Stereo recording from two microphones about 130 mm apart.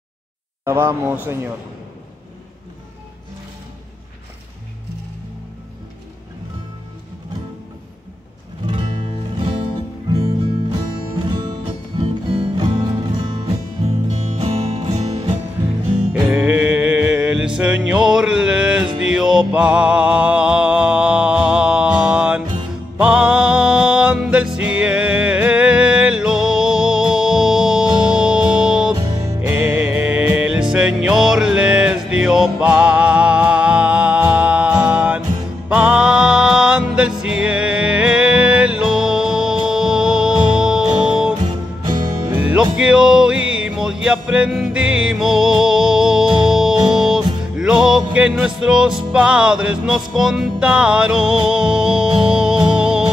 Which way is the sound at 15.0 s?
55° right (ahead or behind).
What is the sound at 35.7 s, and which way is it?
Music, 10° right (ahead or behind).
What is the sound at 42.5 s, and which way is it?
Music, 5° right (ahead or behind).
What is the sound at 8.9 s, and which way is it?
Music, 45° right (ahead or behind).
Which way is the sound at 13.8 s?
50° right (ahead or behind).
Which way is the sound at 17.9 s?
5° right (ahead or behind).